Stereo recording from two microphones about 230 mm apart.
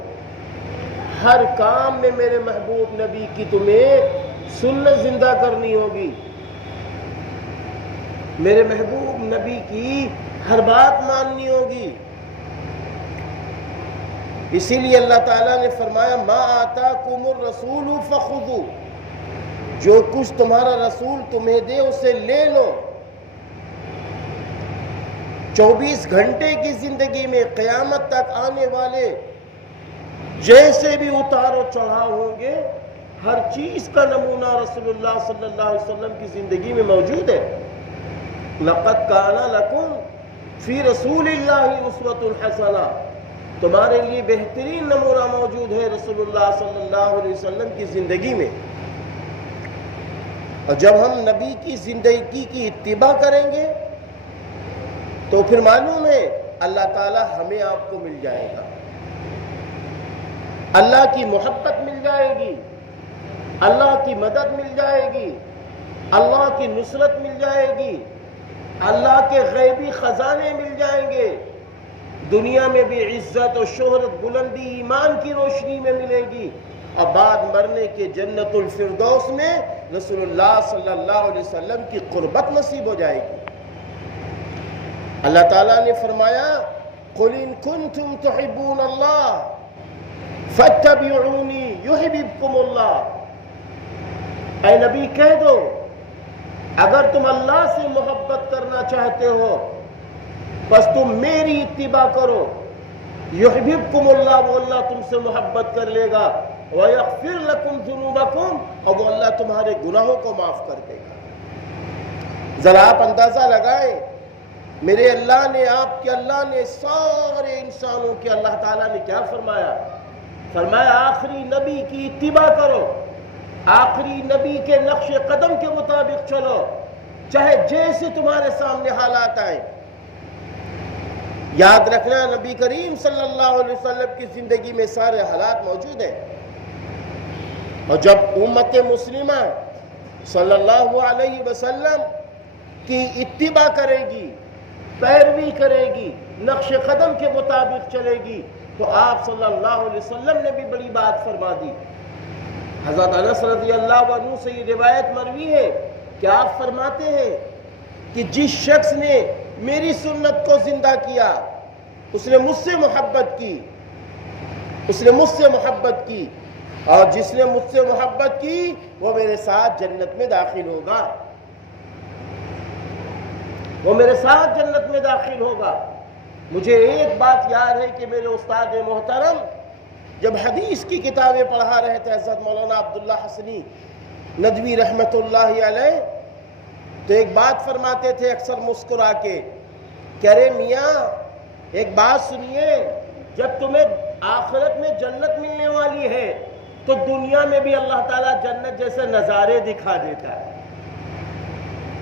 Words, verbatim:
हर काम में मेरे महबूब नबी की तुम्हें सुन्नत जिंदा करनी होगी। मेरे महबूब नबी की हर बात माननी होगी। इसीलिए अल्लाह ताला ने फरमाया मा आताकुमुर रसूलु फखुदू, जो कुछ तुम्हारा रसूल तुम्हें दे उसे ले लो। चौबीस घंटे की जिंदगी में क़यामत तक आने वाले जैसे भी उतारो चढ़ाव होंगे, हर चीज का नमूना रसूलुल्लाह सल्लल्लाहु अलैहि वसल्लम की जिंदगी में मौजूद है। लक़द काना लकुम फी रसूलिल्लाहि उस्वतुन हसना, तुम्हारे लिए बेहतरीन नमूना मौजूद है रसूलुल्लाह सल्लल्लाहु अलैहि वसल्लम की जिंदगी में। और जब हम नबी की जिंदगी की इत्तिबा करेंगे तो फिर मालूम है अल्लाह ताला हमें आपको मिल जाएगा, अल्लाह की मोहब्बत मिल जाएगी, अल्लाह की मदद मिल जाएगी, अल्लाह की नुसरत मिल जाएगी, अल्लाह के गैबी खजाने मिल जाएंगे। दुनिया में भी इज्जत और शोहरत, बुलंदी ईमान की रोशनी में मिलेगी और बाद मरने के जन्नतुल फिरदौस में रसूलुल्लाह सल्लल्लाहु अलैहि वसल्लम की कुर्बत नसीब हो जाएगी। अल्लाह ताला ने फरमाया कुल इन कुंतुम तुहिब्बूनल्लाह फत्तबिऊनी युहिब्बुकुमुल्लाह, ऐ नबी कह दो अगर तुम अल्लाह से मोहब्बत करना चाहते हो बस तुम मेरी इत्तिबा करो, युहिब्बुकुमुल्लाह, वो अल्लाह तुमसे मोहब्बत कर लेगा, व यग़फिर लकुम ज़ुनूबकुम, और वो अल्लाह तुम्हारे गुनाहों को माफ कर देगा। जरा आप अंदाजा लगाएं, मेरे अल्लाह ने, आपके अल्लाह ने सारे इंसानों के अल्लाह ताला ने क्या फरमाया? फरमाया आखिरी नबी की इत्तिबा करो, आखिरी नबी के नक्शे कदम के मुताबिक चलो, चाहे जैसे तुम्हारे सामने हालात आए। याद रखना नबी करीम सल्लल्लाहु अलैहि वसल्लम की जिंदगी में सारे हालात मौजूद हैं। और जब उम्मत मुस्लिमा सल्लल्लाहु अलैहि वसल्लम की इत्तिबा करेगी, पैरवी करेगी, नक्शे कदम के मुताबिक चलेगी, तो आप सल्लल्लाहु अलैहि वसल्लम ने भी बड़ी बात फरमा दी। हज़रत अनस रज़ियल्लाहु अन्हु से ये रिवायत मरवी है कि आप फरमाते हैं कि जिस शख्स ने मेरी सुन्नत को जिंदा किया, उसने मुझसे मोहब्बत की, उसने मुझसे मोहब्बत की, और जिसने मुझसे मोहब्बत की वो मेरे साथ जन्नत में दाखिल होगा, वो मेरे साथ जन्नत में दाखिल होगा। मुझे एक बात याद है कि मेरे उस्ताद मोहतरम जब हदीस की किताबें पढ़ा रहे थे हज़रत मौलाना अब्दुल्ला हसनी नदवी रहमतुल्लाहि अलैह, तो एक बात फरमाते थे अक्सर मुस्कुरा के, कह रहे मियाँ एक बात सुनिए, जब तुम्हें आखिरत में जन्नत मिलने वाली है तो दुनिया में भी अल्लाह ताला जन्नत जैसे नज़ारे दिखा देता है।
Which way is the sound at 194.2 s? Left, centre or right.
Right.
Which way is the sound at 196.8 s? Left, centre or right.
Right.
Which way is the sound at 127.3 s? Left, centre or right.
Right.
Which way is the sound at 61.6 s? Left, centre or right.
Right.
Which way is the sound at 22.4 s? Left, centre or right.
Right.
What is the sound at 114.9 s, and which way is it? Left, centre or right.
A man's voice, right.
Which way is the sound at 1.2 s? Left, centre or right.
Right.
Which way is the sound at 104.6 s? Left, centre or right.
Right.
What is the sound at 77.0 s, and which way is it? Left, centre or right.
A man's voice, right.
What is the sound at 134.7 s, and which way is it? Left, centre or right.
A woman's voice, right.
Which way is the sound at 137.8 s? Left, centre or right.
Right.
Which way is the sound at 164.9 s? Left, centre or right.
Right.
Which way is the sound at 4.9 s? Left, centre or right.
Right.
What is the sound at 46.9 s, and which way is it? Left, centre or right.
A man's voice, right.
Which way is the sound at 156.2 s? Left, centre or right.
Right.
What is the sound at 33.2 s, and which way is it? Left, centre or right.
A woman's voice, right.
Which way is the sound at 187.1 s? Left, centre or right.
Right.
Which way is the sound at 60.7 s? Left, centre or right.
Right.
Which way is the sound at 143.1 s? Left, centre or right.
Right.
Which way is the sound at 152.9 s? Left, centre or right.
Right.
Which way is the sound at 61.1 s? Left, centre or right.
Right.